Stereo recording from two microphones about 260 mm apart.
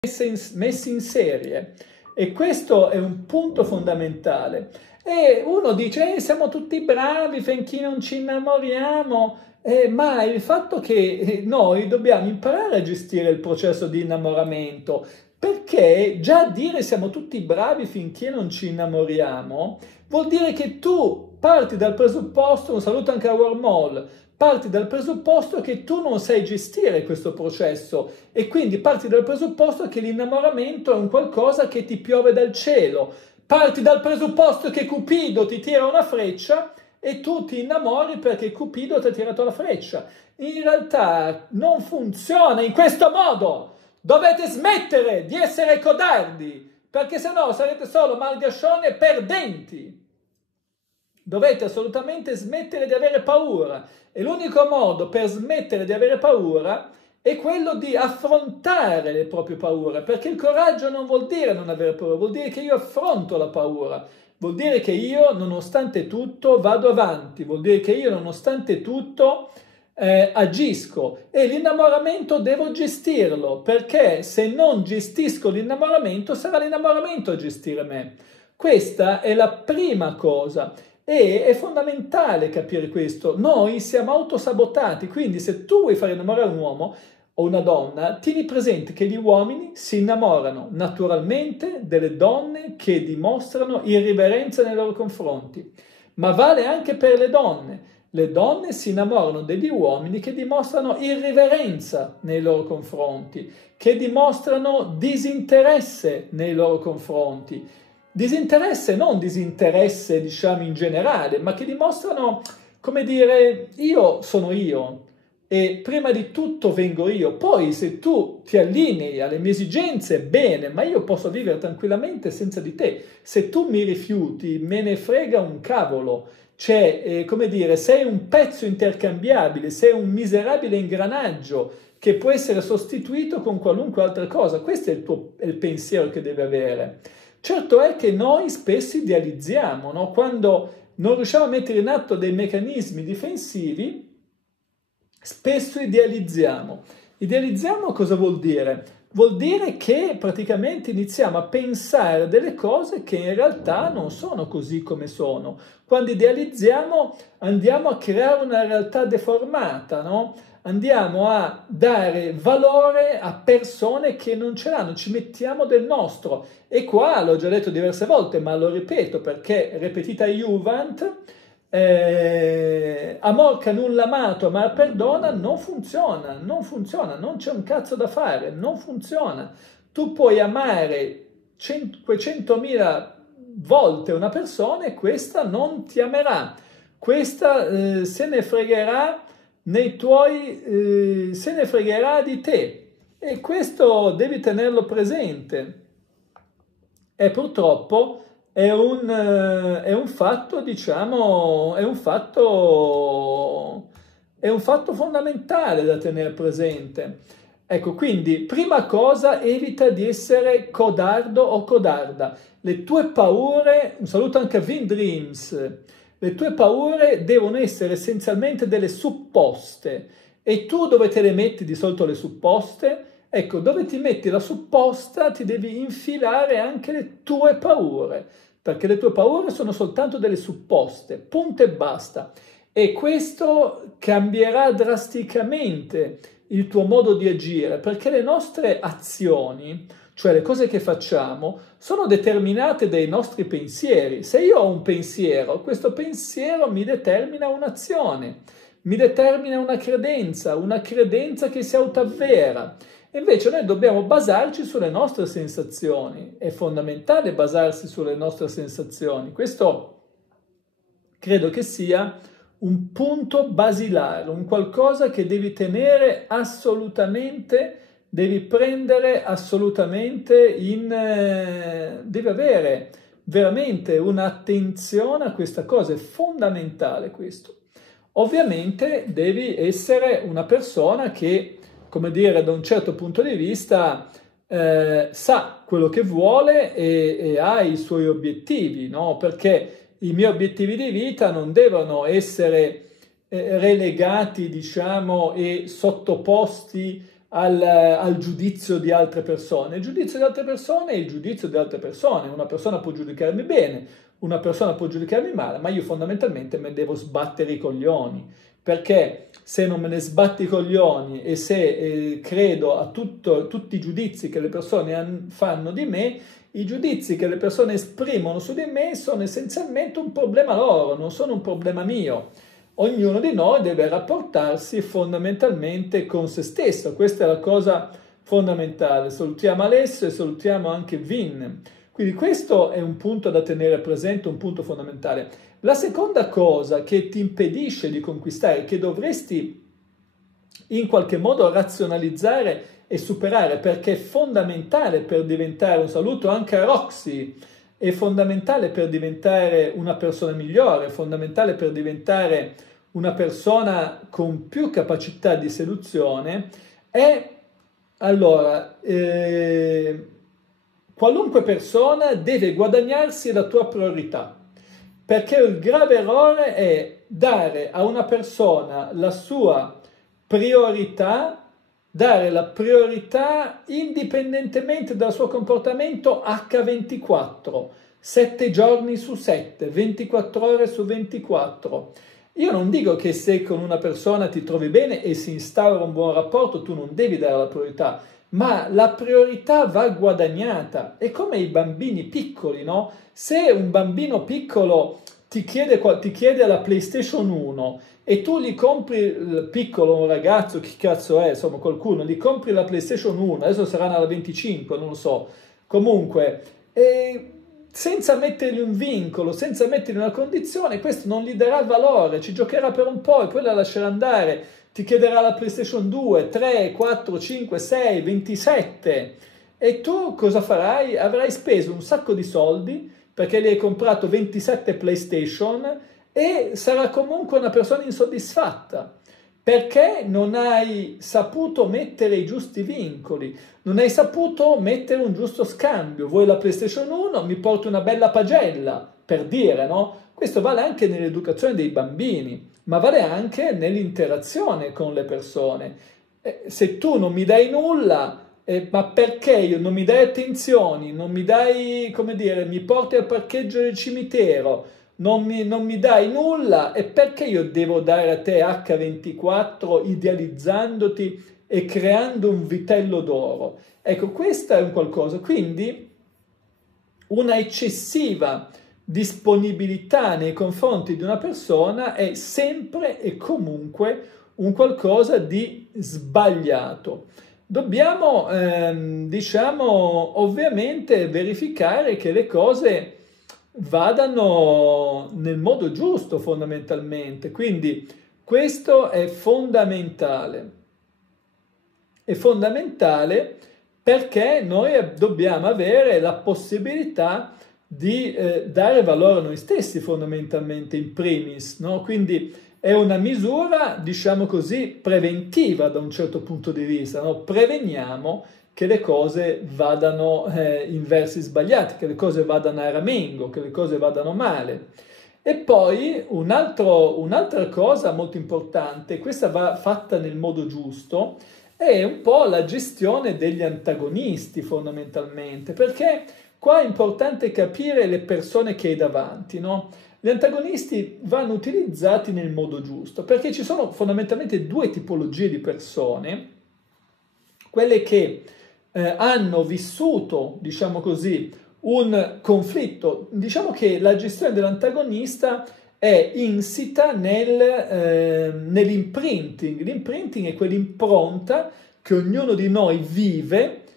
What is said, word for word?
messi in serie, e questo è un punto fondamentale. E uno dice, eh, siamo tutti bravi finché non ci innamoriamo, eh, ma il fatto che noi dobbiamo imparare a gestire il processo di innamoramento, perché già dire siamo tutti bravi finché non ci innamoriamo vuol dire che tu parti dal presupposto, un saluto anche a Wormhole, parti dal presupposto che tu non sai gestire questo processo, e quindi parti dal presupposto che l'innamoramento è un qualcosa che ti piove dal cielo, parti dal presupposto che Cupido ti tira una freccia e tu ti innamori perché Cupido ti ha tirato la freccia. In realtà non funziona in questo modo, dovete smettere di essere codardi, perché sennò sarete solo malgascioni perdenti. Dovete assolutamente smettere di avere paura, e l'unico modo per smettere di avere paura è quello di affrontare le proprie paure, perché il coraggio non vuol dire non avere paura, vuol dire che io affronto la paura, vuol dire che io nonostante tutto vado avanti, vuol dire che io nonostante tutto eh, agisco, e l'innamoramento devo gestirlo, perché se non gestisco l'innamoramento sarà l'innamoramento a gestire me. Questa è la prima cosa. E è fondamentale capire questo. Noi siamo autosabotati, quindi se tu vuoi fare innamorare un uomo o una donna, tieni presente che gli uomini si innamorano naturalmente delle donne che dimostrano irriverenza nei loro confronti, ma vale anche per le donne. Le donne si innamorano degli uomini che dimostrano irriverenza nei loro confronti, che dimostrano disinteresse nei loro confronti. Disinteresse, non disinteresse diciamo in generale, ma che dimostrano, come dire, io sono io e prima di tutto vengo io, poi se tu ti allinei alle mie esigenze, bene, ma io posso vivere tranquillamente senza di te. Se tu mi rifiuti, me ne frega un cavolo, cioè, eh, come dire, sei un pezzo intercambiabile, sei un miserabile ingranaggio che può essere sostituito con qualunque altra cosa. Questo è il tuo è il pensiero che devi avere. Certo è che noi spesso idealizziamo, no? Quando non riusciamo a mettere in atto dei meccanismi difensivi, spesso idealizziamo. Idealizziamo cosa vuol dire? Vuol dire che praticamente iniziamo a pensare delle cose che in realtà non sono così come sono. Quando idealizziamo andiamo a creare una realtà deformata, no? Andiamo a dare valore a persone che non ce l'hanno, ci mettiamo del nostro. E qua l'ho già detto diverse volte, ma lo ripeto perché repetita iuvant, eh, amor che nulla amato, amar perdona, non funziona, non funziona, non c'è un cazzo da fare, non funziona. Tu puoi amare cinquecentomila volte una persona e questa non ti amerà, questa eh, se ne fregherà nei tuoi, eh, se ne fregherà di te, e questo devi tenerlo presente, e purtroppo è un, eh, è un fatto, diciamo, è un fatto, è un fatto fondamentale da tenere presente. Ecco, quindi, prima cosa, evita di essere codardo o codarda. Le tue paure, un saluto anche a Vin Dreams, le tue paure devono essere essenzialmente delle supposte. E tu dove te le metti di solito le supposte? Ecco, dove ti metti la supposta ti devi infilare anche le tue paure, perché le tue paure sono soltanto delle supposte, punto e basta. E questo cambierà drasticamente il tuo modo di agire, perché le nostre azioni, cioè le cose che facciamo, sono determinate dai nostri pensieri. Se io ho un pensiero, questo pensiero mi determina un'azione, mi determina una credenza, una credenza che si autoavvera. Invece noi dobbiamo basarci sulle nostre sensazioni. È fondamentale basarsi sulle nostre sensazioni. Questo credo che sia un punto basilare, un qualcosa che devi tenere assolutamente, devi prendere assolutamente in... Eh, devi avere veramente un'attenzione a questa cosa, è fondamentale questo. Ovviamente devi essere una persona che, come dire, da un certo punto di vista eh, sa quello che vuole e, e ha i suoi obiettivi, no? Perché i miei obiettivi di vita non devono essere eh, relegati, diciamo, e sottoposti Al, al giudizio di altre persone. Il giudizio di altre persone è il giudizio di altre persone. Una persona può giudicarmi bene, una persona può giudicarmi male, ma io fondamentalmente me devo sbattere i coglioni, perché se non me ne sbatto i coglioni e se eh, credo a tutto, tutti i giudizi che le persone han, fanno di me, i giudizi che le persone esprimono su di me sono essenzialmente un problema loro, non sono un problema mio. Ognuno di noi deve rapportarsi fondamentalmente con se stesso, questa è la cosa fondamentale. Salutiamo Alessio e salutiamo anche Vin. Quindi questo è un punto da tenere presente, un punto fondamentale. La seconda cosa che ti impedisce di conquistare, che dovresti in qualche modo razionalizzare e superare, perché è fondamentale per diventare, un saluto anche a Roxy, è fondamentale per diventare una persona migliore, è fondamentale per diventare una persona con più capacità di seduzione, è allora eh, qualunque persona deve guadagnarsi la tua priorità, perché il grave errore è dare a una persona la sua priorità, dare la priorità indipendentemente dal suo comportamento acca ventiquattro, sette giorni su sette, ventiquattro ore su ventiquattro. Io non dico che se con una persona ti trovi bene e si instaura un buon rapporto tu non devi dare la priorità, ma la priorità va guadagnata. È come i bambini piccoli, no? Se un bambino piccolo ti chiede, ti chiede la PlayStation uno e tu gli compri, il piccolo, un ragazzo, chi cazzo è, insomma qualcuno, gli compri la PlayStation uno, adesso saranno alla venticinque, non lo so, comunque, e senza mettergli un vincolo, senza mettergli una condizione, questo non gli darà valore, ci giocherà per un po' e poi la lascerà andare, ti chiederà la PlayStation due, tre, quattro, cinque, sei, ventisette e tu cosa farai? Avrai speso un sacco di soldi perché gli hai comprato ventisette PlayStation e sarà comunque una persona insoddisfatta perché non hai saputo mettere i giusti vincoli, non hai saputo mettere un giusto scambio. Vuoi la PlayStation uno? Mi porti una bella pagella, per dire, no? Questo vale anche nell'educazione dei bambini, ma vale anche nell'interazione con le persone. Eh, se tu non mi dai nulla, eh, ma perché io non mi dai attenzioni, non mi dai, come dire, mi porti al parcheggio del cimitero, Non mi, non mi dai nulla, e perché io devo dare a te acca ventiquattro idealizzandoti e creando un vitello d'oro? Ecco, questa è un qualcosa. Quindi una eccessiva disponibilità nei confronti di una persona è sempre e comunque un qualcosa di sbagliato. Dobbiamo, ehm, diciamo, ovviamente verificare che le cose vadano nel modo giusto fondamentalmente, quindi questo è fondamentale, è fondamentale perché noi dobbiamo avere la possibilità di eh, dare valore a noi stessi fondamentalmente in primis, no? Quindi è una misura, diciamo così, preventiva da un certo punto di vista, no? Preveniamo che le cose vadano eh, in versi sbagliati, che le cose vadano a ramengo, che le cose vadano male. E poi un altro, un'altra cosa molto importante, questa va fatta nel modo giusto, è un po' la gestione degli antagonisti fondamentalmente, perché qua è importante capire le persone che hai davanti, no? Gli antagonisti vanno utilizzati nel modo giusto, perché ci sono fondamentalmente due tipologie di persone, quelle che Eh, hanno vissuto, diciamo così, un conflitto. Diciamo che la gestione dell'antagonista è insita nel, eh, nell'imprinting. L'imprinting è quell'impronta che ognuno di noi vive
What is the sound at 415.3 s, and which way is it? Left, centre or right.
Speech, centre.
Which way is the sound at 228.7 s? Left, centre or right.
Centre.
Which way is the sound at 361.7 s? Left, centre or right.
Centre.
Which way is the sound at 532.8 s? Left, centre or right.
Centre.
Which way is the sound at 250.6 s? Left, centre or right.
Centre.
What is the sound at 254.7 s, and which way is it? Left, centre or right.
A man's voice, centre.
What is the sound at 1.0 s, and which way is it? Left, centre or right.
A woman's voice, centre.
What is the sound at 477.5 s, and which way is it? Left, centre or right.
Speech, centre.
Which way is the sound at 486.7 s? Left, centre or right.
Centre.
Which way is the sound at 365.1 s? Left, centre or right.
Centre.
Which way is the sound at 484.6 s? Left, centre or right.
Centre.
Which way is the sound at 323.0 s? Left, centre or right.
Centre.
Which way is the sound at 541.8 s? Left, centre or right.
Centre.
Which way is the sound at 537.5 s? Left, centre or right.
Centre.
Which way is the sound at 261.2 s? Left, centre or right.
Centre.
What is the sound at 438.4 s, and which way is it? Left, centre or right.
Speech, centre.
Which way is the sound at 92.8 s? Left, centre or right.
Centre.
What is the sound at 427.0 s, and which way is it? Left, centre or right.
Speech, centre.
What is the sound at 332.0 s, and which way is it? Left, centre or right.
Speech, centre.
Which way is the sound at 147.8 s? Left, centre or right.
Centre.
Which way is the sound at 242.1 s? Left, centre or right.
Centre.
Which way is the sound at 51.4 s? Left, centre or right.
Centre.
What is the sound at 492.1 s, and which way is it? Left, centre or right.
A man's voice, centre.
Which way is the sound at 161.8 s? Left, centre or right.
Centre.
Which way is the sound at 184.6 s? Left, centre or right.
Centre.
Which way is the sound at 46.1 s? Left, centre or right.
Centre.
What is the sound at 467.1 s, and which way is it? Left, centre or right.
Speech, centre.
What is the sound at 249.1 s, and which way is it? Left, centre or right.
Speech, centre.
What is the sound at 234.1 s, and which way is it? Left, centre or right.
Speech, centre.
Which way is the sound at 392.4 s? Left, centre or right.
Centre.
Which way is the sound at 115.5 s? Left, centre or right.
Centre.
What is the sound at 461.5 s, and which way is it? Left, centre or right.
Speech, centre.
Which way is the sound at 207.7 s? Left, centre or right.
Centre.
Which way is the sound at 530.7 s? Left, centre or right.
Centre.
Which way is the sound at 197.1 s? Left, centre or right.
Centre.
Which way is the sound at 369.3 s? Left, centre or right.
Centre.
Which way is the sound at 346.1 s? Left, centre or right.
Centre.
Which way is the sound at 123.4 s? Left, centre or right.
Centre.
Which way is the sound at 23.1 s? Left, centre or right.
Centre.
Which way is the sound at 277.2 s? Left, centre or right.
Centre.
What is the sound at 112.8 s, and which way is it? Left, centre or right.
Speech, centre.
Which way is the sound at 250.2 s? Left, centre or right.
Centre.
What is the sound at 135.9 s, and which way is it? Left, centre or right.
Speech, centre.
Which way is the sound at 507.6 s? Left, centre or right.
Centre.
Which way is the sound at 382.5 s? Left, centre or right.
Centre.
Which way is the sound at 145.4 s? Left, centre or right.
Centre.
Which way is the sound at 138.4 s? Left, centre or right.
Centre.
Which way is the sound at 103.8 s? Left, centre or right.
Centre.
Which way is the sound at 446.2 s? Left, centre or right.
Centre.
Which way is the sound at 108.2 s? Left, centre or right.
Centre.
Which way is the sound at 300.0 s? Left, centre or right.
Centre.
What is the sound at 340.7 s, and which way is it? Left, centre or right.
Speech, centre.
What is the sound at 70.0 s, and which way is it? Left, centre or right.
Speech, centre.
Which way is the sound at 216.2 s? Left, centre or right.
Centre.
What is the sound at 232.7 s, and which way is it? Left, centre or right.
Speech, centre.